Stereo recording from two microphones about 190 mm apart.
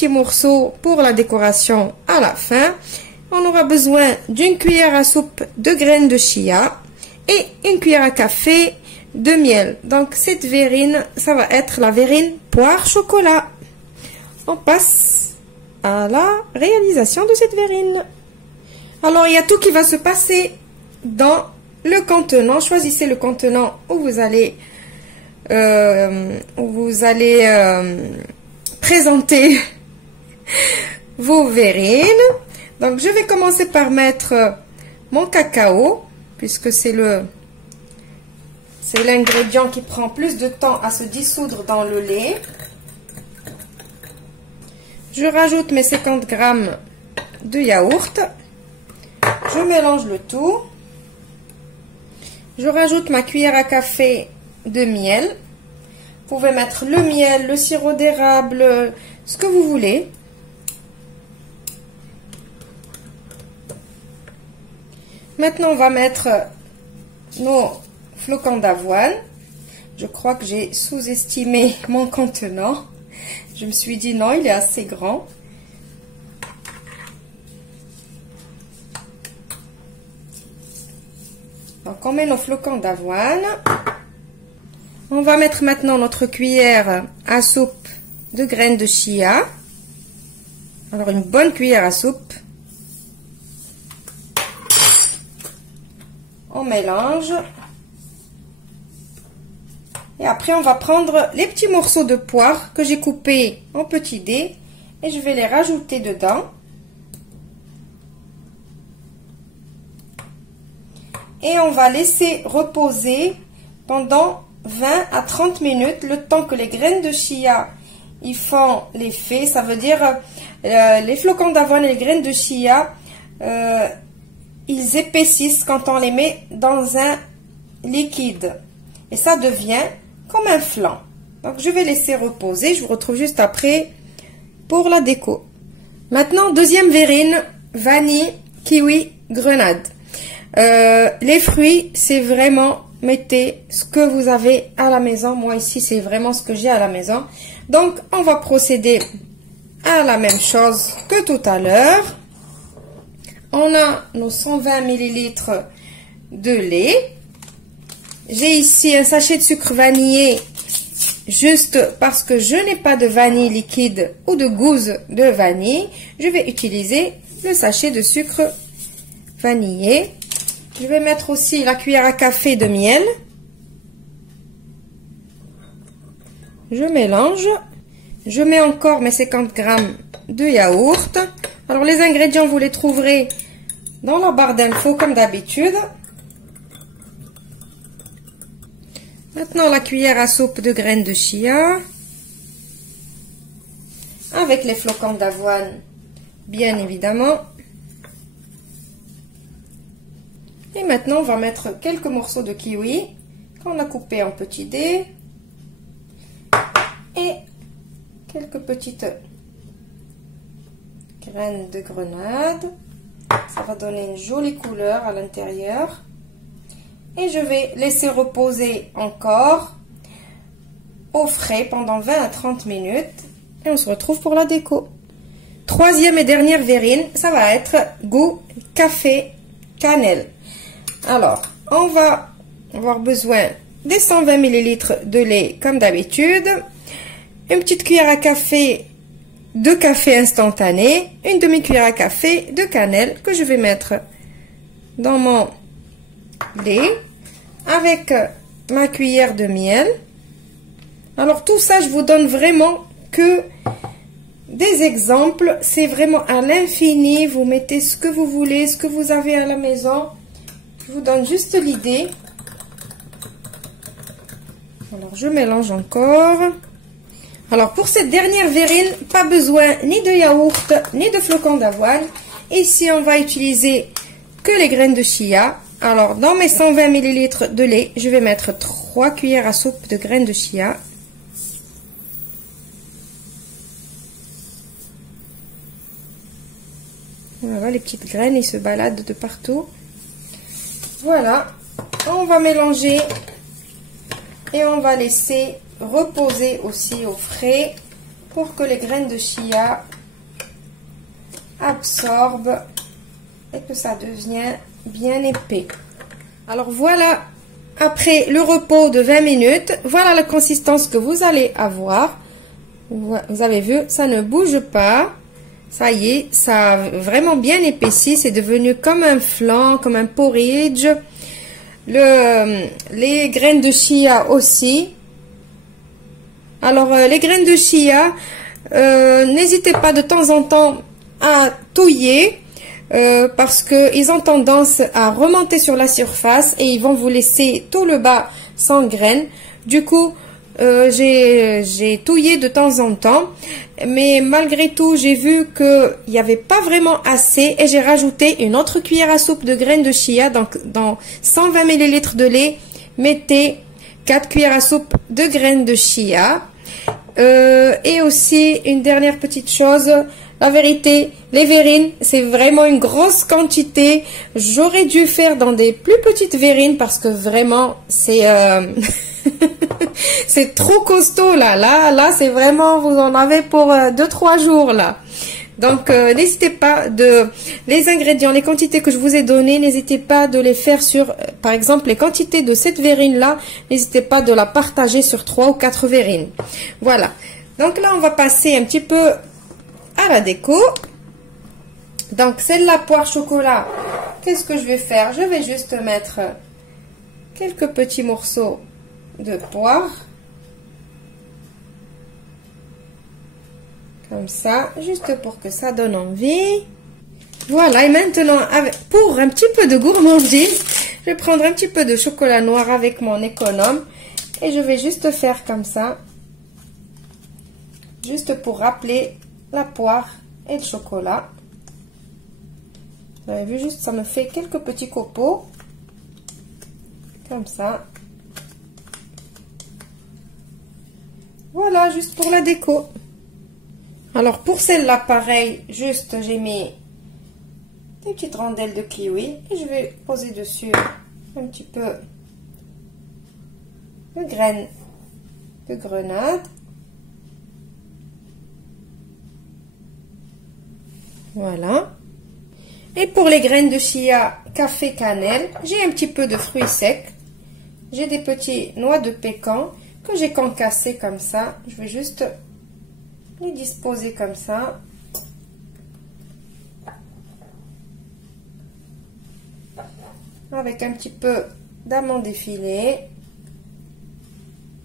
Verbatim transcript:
Petit morceau pour la décoration à la fin. On aura besoin d'une cuillère à soupe de graines de chia et une cuillère à café de miel. Donc cette verrine, ça va être la verrine poire chocolat. On passe à la réalisation de cette verrine. Alors il y a tout qui va se passer dans le contenant. Choisissez le contenant où vous allez euh, où vous allez euh, présenter vos verrines. Donc je vais commencer par mettre mon cacao, puisque c'est le c'est l'ingrédient qui prend plus de temps à se dissoudre dans le lait. Je rajoute mes cinquante grammes de yaourt. Je mélange le tout. Je rajoute ma cuillère à café de miel. Vous pouvez mettre le miel, le sirop d'érable, ce que vous voulez. Maintenant, on va mettre nos flocons d'avoine. Je crois que j'ai sous-estimé mon contenant. Je me suis dit non, il est assez grand. Donc, on met nos flocons d'avoine. On va mettre maintenant notre cuillère à soupe de graines de chia. Alors, une bonne cuillère à soupe. On mélange. Et après, on va prendre les petits morceaux de poire que j'ai coupés en petits dés. Et je vais les rajouter dedans. Et on va laisser reposer pendant vingt à trente minutes, le temps que les graines de chia ils font l'effet. Ça veut dire euh, les flocons d'avoine et les graines de chia, euh, ils épaississent quand on les met dans un liquide. Et ça devient comme un flan. Donc je vais laisser reposer. Je vous retrouve juste après pour la déco. Maintenant, deuxième verrine, vanille, kiwi, grenade. Euh, les fruits, c'est vraiment, mettez ce que vous avez à la maison. Moi ici, c'est vraiment ce que j'ai à la maison. Donc, on va procéder à la même chose que tout à l'heure. On a nos cent vingt millilitres de lait. J'ai ici un sachet de sucre vanillé, juste parce que je n'ai pas de vanille liquide ou de gousse de vanille. Je vais utiliser le sachet de sucre vanillé. Je vais mettre aussi la cuillère à café de miel. Je mélange. Je mets encore mes cinquante grammes de yaourt. Alors les ingrédients, vous les trouverez dans la barre d'infos comme d'habitude. Maintenant la cuillère à soupe de graines de chia. Avec les flocons d'avoine, bien évidemment. Et maintenant, on va mettre quelques morceaux de kiwi qu'on a coupés en petits dés. Et quelques petites graines de grenade. Ça va donner une jolie couleur à l'intérieur. Et je vais laisser reposer encore au frais pendant vingt à trente minutes. Et on se retrouve pour la déco. Troisième et dernière verrine, ça va être goût café cannelle. Alors, on va avoir besoin des cent vingt millilitres de lait comme d'habitude, une petite cuillère à café de café instantané, une demi-cuillère à café de cannelle que je vais mettre dans mon lait avec ma cuillère de miel. Alors tout ça, je vous donne vraiment que des exemples. C'est vraiment à l'infini. Vous mettez ce que vous voulez, ce que vous avez à la maison. Je vous donne juste l'idée. Alors je mélange encore. Alors pour cette dernière verrine, pas besoin ni de yaourt ni de flocons d'avoine. Ici on va utiliser que les graines de chia. Alors dans mes cent vingt millilitres de lait, je vais mettre trois cuillères à soupe de graines de chia. Voilà, les petites graines, ils se baladent de partout. Voilà, on va mélanger et on va laisser reposer aussi au frais pour que les graines de chia absorbent et que ça devienne bien épais. Alors voilà, après le repos de vingt minutes, voilà la consistance que vous allez avoir. Vous avez vu, ça ne bouge pas. Ça y est, ça a vraiment bien épaissi. C'est devenu comme un flan, comme un porridge. Le, les graines de chia aussi. Alors, euh, les graines de chia, euh, n'hésitez pas de temps en temps à touiller. Euh, parce qu'ils ont tendance à remonter sur la surface. Et ils vont vous laisser tout le bas sans graines. Du coup... Euh, j'ai touillé de temps en temps, mais malgré tout j'ai vu qu'il n'y avait pas vraiment assez et j'ai rajouté une autre cuillère à soupe de graines de chia. Donc dans cent vingt millilitres de lait, mettez quatre cuillères à soupe de graines de chia. Euh, et aussi une dernière petite chose, la vérité, les verrines, c'est vraiment une grosse quantité. J'aurais dû faire dans des plus petites verrines parce que vraiment c'est... Euh c'est trop costaud là, là, là c'est vraiment, vous en avez pour deux trois jours là. Donc euh, n'hésitez pas de, les ingrédients, les quantités que je vous ai données, n'hésitez pas de les faire sur, par exemple les quantités de cette verrine là, n'hésitez pas de la partager sur trois ou quatre verrines. Voilà, donc là on va passer un petit peu à la déco. Donc c'est de la poire chocolat. Qu'est-ce que je vais faire? Je vais juste mettre quelques petits morceaux de poire, comme ça, juste pour que ça donne envie. Voilà, et maintenant, avec, pour un petit peu de gourmandise, je vais prendre un petit peu de chocolat noir avec mon économe et je vais juste faire comme ça, juste pour rappeler la poire et le chocolat. Vous avez vu, juste ça me fait quelques petits copeaux, comme ça. Voilà, juste pour la déco. Alors, pour celle-là, pareil, juste, j'ai mis des petites rondelles de kiwi. Et je vais poser dessus un petit peu de graines de grenade. Voilà. Et pour les graines de chia café cannelle, j'ai un petit peu de fruits secs. J'ai des petits noix de pécan que j'ai concassé comme ça. Je vais juste les disposer comme ça. Avec un petit peu d'amandes effilées.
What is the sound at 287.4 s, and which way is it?
Speech, 50° right (ahead or behind).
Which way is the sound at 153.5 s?
50° right (ahead or behind).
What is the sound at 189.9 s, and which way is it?
A woman's voice, 50° right (ahead or behind).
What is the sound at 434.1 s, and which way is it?
A woman's voice, 45° right (ahead or behind).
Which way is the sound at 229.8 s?
55° right (ahead or behind).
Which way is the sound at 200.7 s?
45° right (ahead or behind).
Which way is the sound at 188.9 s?
40° right (ahead or behind).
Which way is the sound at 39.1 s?
50° right (ahead or behind).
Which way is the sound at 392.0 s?
50° right (ahead or behind).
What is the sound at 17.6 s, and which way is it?
A woman's voice, 30° right (ahead or behind).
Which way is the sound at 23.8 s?
55° right (ahead or behind).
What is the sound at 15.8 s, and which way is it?
A woman's voice, 35° right (ahead or behind).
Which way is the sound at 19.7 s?
55° right (ahead or behind).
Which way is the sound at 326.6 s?
35° right (ahead or behind).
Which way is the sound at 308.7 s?
45° right (ahead or behind).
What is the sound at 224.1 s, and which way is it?
Speech, 25° right (ahead or behind).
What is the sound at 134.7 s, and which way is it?
A woman's voice, 30° right (ahead or behind).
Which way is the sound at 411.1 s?
50° right (ahead or behind).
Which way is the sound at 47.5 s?
55° right (ahead or behind).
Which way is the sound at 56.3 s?
45° right (ahead or behind).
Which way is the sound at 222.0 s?
50° right (ahead or behind).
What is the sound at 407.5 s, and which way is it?
Speech, 50° right (ahead or behind).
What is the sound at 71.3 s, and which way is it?
Speech, 45° right (ahead or behind).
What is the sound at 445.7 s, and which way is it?
A woman's voice, 35° right (ahead or behind).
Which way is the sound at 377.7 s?
40° right (ahead or behind).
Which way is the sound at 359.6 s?
30° right (ahead or behind).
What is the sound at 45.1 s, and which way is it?
Dishes, 45° right (ahead or behind).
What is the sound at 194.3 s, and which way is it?
A woman's voice, 50° right (ahead or behind).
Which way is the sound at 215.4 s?
50° right (ahead or behind).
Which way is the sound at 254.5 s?
50° right (ahead or behind).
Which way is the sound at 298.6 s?
45° right (ahead or behind).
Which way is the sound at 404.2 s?
50° right (ahead or behind).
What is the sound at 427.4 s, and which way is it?
A woman's voice, 35° right (ahead or behind).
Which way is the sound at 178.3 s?
45° right (ahead or behind).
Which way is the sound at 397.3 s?
55° right (ahead or behind).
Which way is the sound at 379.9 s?
30° right (ahead or behind).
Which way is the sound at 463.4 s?
45° right (ahead or behind).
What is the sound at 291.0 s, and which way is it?
Speech, 55° right (ahead or behind).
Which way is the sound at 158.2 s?
50° right (ahead or behind).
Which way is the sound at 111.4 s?
40° right (ahead or behind).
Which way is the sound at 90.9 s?
50° right (ahead or behind).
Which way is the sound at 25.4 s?
50° right (ahead or behind).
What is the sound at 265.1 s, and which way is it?
Speech, 50° right (ahead or behind).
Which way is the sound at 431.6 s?
40° right (ahead or behind).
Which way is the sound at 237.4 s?
45° right (ahead or behind).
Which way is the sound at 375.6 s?
50° right (ahead or behind).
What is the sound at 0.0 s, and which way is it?
A woman's voice, 55° right (ahead or behind).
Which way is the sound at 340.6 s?
40° right (ahead or behind).